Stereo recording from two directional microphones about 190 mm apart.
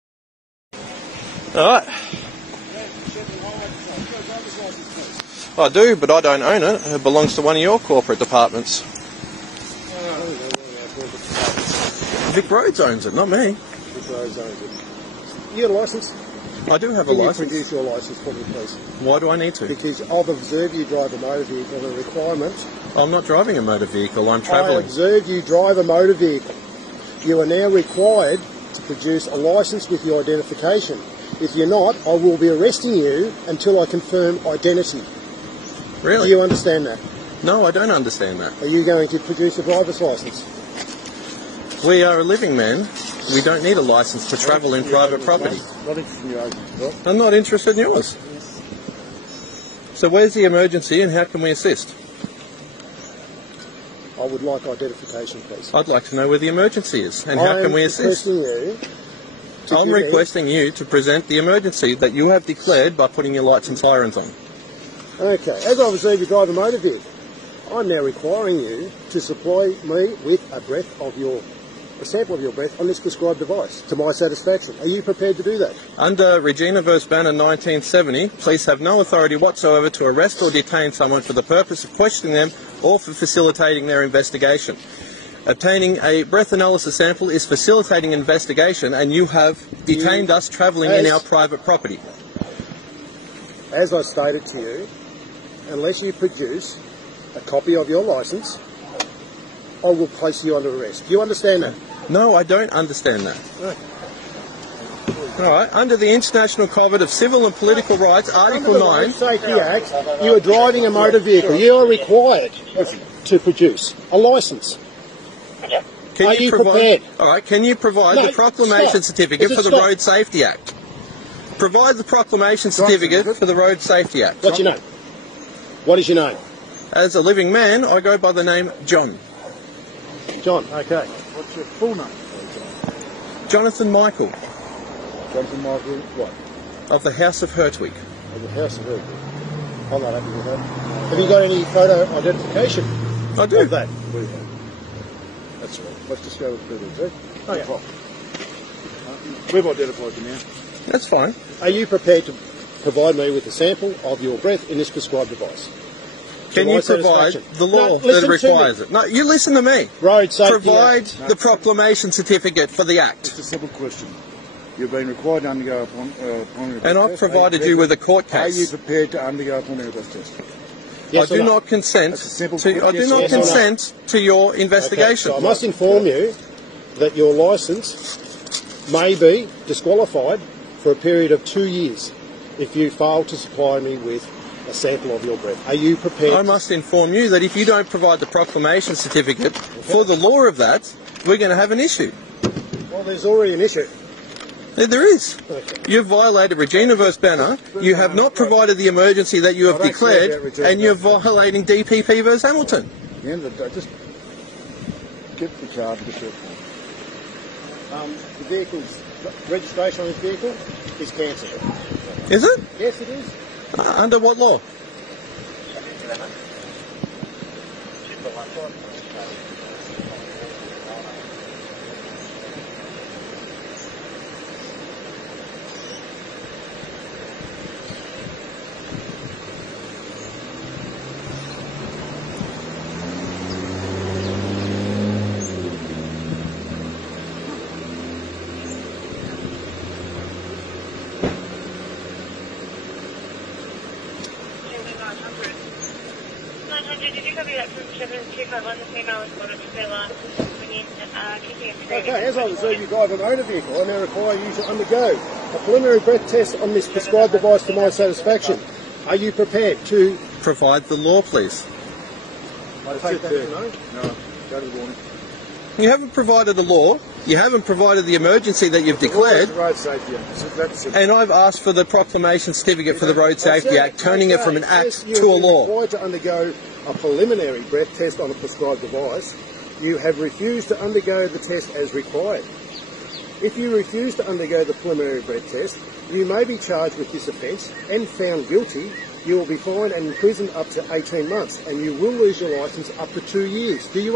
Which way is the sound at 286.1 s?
15° left (ahead or behind).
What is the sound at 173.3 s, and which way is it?
Speech, 90° left.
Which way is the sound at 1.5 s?
10° right (ahead or behind).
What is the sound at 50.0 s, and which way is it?
Speech, 65° left (ahead or behind).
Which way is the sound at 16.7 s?
90° left.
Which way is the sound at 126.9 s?
90° left.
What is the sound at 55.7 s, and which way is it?
Speech, 75° left (ahead or behind).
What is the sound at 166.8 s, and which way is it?
Speech, 65° left (ahead or behind).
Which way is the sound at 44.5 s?
80° left.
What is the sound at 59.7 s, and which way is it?
Speech, 85° left.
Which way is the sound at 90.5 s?
90° left.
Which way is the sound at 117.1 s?
90° left.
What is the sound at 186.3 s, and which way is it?
A man's voice, 90° left.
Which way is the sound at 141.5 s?
Centre (ahead or behind).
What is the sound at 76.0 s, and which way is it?
A man's voice, 85° left.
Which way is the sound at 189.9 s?
70° left (ahead or behind).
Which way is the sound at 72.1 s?
15° left (ahead or behind).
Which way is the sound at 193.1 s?
15° left (ahead or behind).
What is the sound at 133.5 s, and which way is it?
Speech, 70° left (ahead or behind).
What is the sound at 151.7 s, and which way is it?
A man's voice, 15° left (ahead or behind).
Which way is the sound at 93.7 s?
15° left (ahead or behind).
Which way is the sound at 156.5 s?
85° left.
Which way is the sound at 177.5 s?
Centre (ahead or behind).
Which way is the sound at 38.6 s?
20° left (ahead or behind).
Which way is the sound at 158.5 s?
90° left.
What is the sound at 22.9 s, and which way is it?
Speech, 90° left.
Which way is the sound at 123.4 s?
65° left (ahead or behind).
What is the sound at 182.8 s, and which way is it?
Speech, 25° left (ahead or behind).